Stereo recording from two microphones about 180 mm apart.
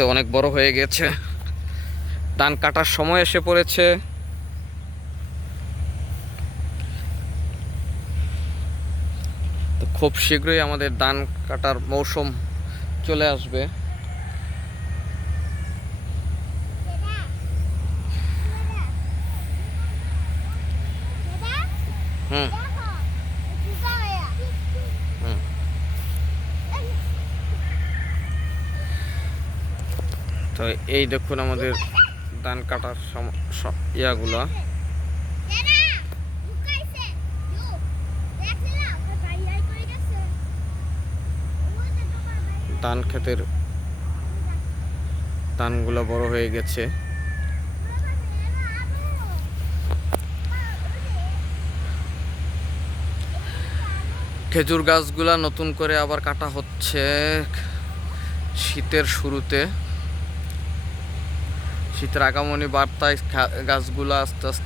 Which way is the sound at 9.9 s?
35° right (ahead or behind).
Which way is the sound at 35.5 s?
50° right (ahead or behind).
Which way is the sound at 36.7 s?
55° right (ahead or behind).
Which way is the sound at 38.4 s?
55° right (ahead or behind).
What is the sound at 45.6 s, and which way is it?
Speech, centre (ahead or behind).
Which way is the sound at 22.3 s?
15° right (ahead or behind).